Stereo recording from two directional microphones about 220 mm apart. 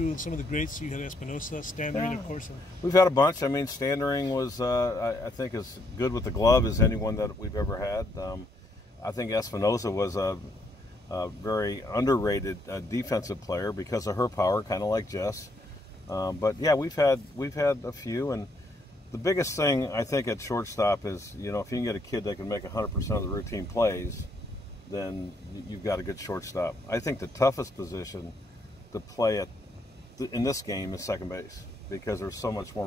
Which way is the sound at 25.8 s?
15° left (ahead or behind).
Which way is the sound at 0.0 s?
35° left (ahead or behind).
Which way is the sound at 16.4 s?
15° left (ahead or behind).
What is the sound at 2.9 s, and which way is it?
Speech, 15° left (ahead or behind).